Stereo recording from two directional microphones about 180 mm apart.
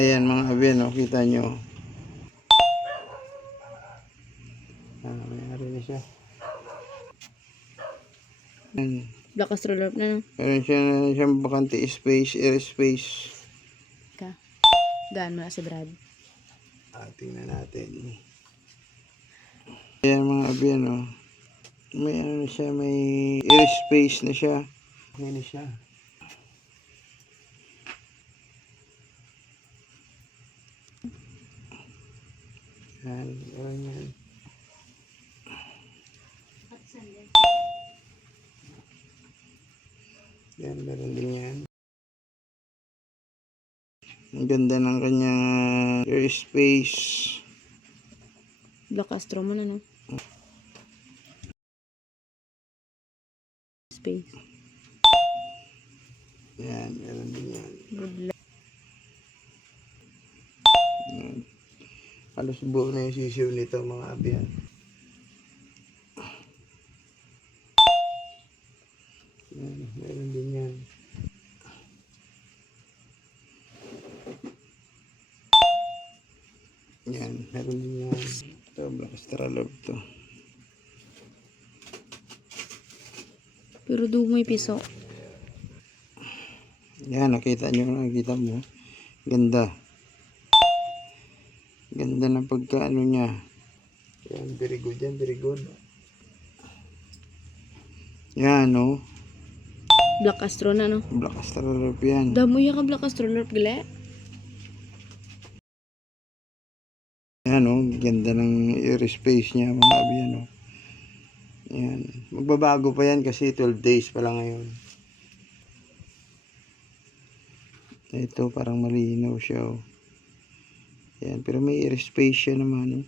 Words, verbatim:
Ayan mga aben, oh, kita nyo. Ah, mayroon na siya. Ayan. Black astrolorp na no? Meron siya na siyang bakante space, airspace. Ka. Gaan mo na si Brad. Ah, tingnan natin. Ayan mga aben, oh. May ano na siya, may airspace na siya. Okay na siya. Yan, yan, yan. Yan, meron din yan. Ang ganda ng kanyang airspace. Black Astro mo na, no? Space. Yan, meron din yan. Good luck. Yan. Halos buo na yung sisiw nito mga abiyan. Yan, meron din yan. Yan, meron din yan. Ito, black astrolorp to. Pero doon may piso. Yan, nakita nyo, nakita mo. Ganda. Ganda ng pagkaano niya. Yan, very good yan, very good. Yan, no? Black Astro na, no? Black Astrolorp yan. Damo yan ka Black Astrolorp, gali? Yan, no? Ganda ng airspace niya, mga abi, yan, no? Yan. Magbabago pa yan kasi twelve days pa lang ngayon. Ito, parang malinaw siya, oh. Yan, pero may airspace siya naman, eh.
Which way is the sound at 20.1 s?
35° left (ahead or behind).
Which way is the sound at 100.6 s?
35° left (ahead or behind).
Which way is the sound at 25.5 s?
25° left (ahead or behind).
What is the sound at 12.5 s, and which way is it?
Speech, 25° left (ahead or behind).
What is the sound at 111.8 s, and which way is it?
Speech, 30° left (ahead or behind).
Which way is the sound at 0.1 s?
30° left (ahead or behind).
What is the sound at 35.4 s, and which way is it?
Music, 40° left (ahead or behind).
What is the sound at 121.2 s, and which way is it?
Speech, 35° left (ahead or behind).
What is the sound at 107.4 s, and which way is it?
Speech, 40° left (ahead or behind).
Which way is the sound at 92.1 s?
30° left (ahead or behind).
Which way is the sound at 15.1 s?
20° left (ahead or behind).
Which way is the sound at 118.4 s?
30° left (ahead or behind).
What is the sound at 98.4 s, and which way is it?
Speech, 30° left (ahead or behind).